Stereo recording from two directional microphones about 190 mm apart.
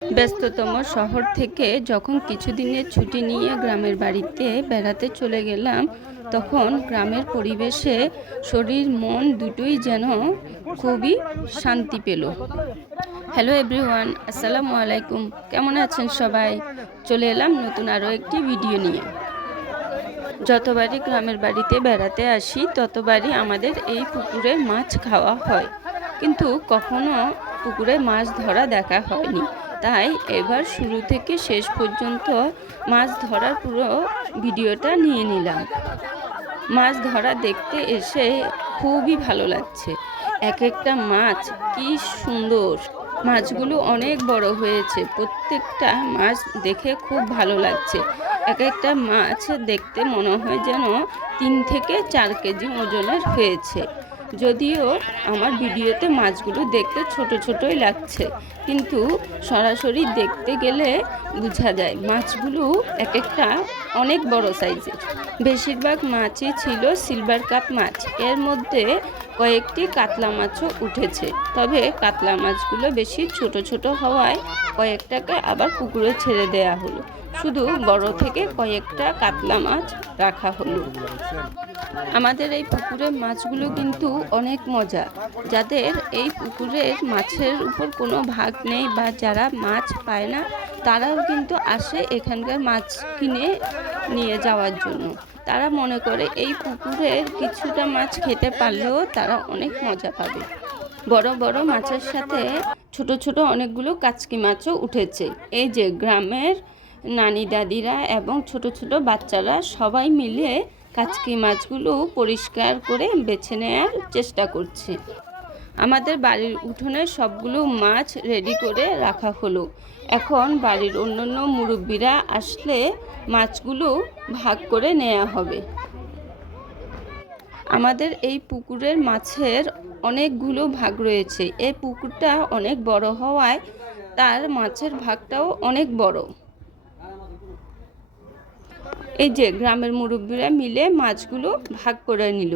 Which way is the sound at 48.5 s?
50° right (ahead or behind).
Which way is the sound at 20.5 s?
60° right (ahead or behind).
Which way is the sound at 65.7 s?
40° right (ahead or behind).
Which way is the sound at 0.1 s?
60° right (ahead or behind).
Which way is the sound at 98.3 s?
55° right (ahead or behind).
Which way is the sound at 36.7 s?
50° right (ahead or behind).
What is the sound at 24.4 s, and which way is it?
A woman's voice, 55° right (ahead or behind).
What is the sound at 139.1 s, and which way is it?
A woman's voice, 40° right (ahead or behind).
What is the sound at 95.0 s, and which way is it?
A woman's voice, 45° right (ahead or behind).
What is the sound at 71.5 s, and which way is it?
Speech, 45° right (ahead or behind).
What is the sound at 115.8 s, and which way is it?
A woman's voice, 50° right (ahead or behind).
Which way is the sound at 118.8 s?
40° right (ahead or behind).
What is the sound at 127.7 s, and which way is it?
A woman's voice, 45° right (ahead or behind).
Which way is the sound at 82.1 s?
55° right (ahead or behind).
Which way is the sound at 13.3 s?
65° right (ahead or behind).